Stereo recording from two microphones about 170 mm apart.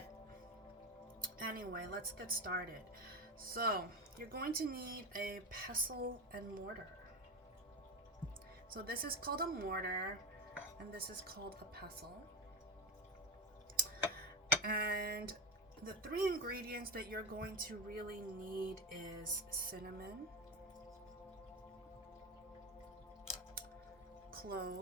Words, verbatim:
Anyway, let's get started. So you're going to need a pestle and mortar. So this is called a mortar and this is called a pestle. And the three ingredients that you're going to really need is cinnamon, cloves,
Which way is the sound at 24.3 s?
60° right (ahead or behind).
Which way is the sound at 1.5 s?
60° right (ahead or behind).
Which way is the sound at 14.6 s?
65° right (ahead or behind).